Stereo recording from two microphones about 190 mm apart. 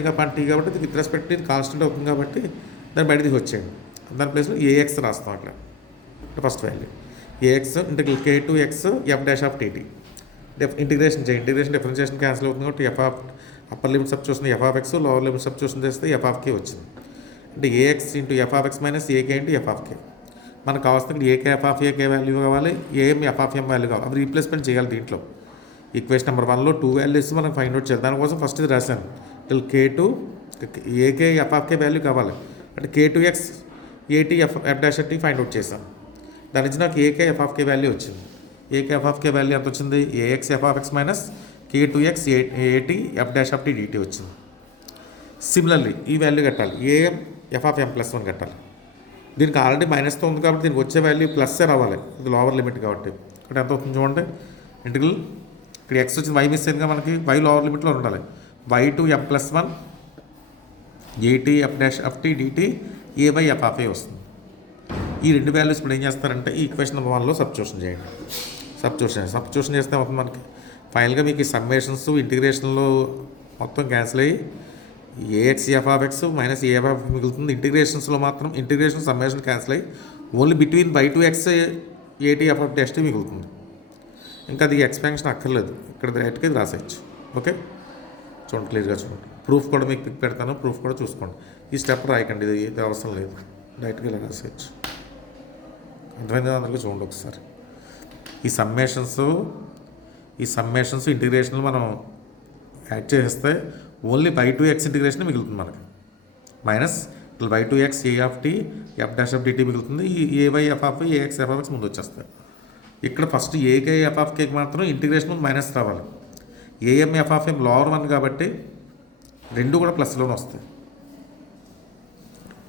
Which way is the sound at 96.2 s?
60° left (ahead or behind).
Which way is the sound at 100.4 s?
65° left (ahead or behind).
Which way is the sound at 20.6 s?
60° left (ahead or behind).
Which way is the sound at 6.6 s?
60° left (ahead or behind).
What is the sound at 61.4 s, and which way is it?
Speech, 65° left (ahead or behind).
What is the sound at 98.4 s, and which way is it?
Speech, 65° left (ahead or behind).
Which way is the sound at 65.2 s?
65° left (ahead or behind).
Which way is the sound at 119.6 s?
65° left (ahead or behind).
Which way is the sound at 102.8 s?
70° left (ahead or behind).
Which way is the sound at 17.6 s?
65° left (ahead or behind).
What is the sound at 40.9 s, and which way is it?
Speech, 65° left (ahead or behind).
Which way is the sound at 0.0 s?
65° left (ahead or behind).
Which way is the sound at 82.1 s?
65° left (ahead or behind).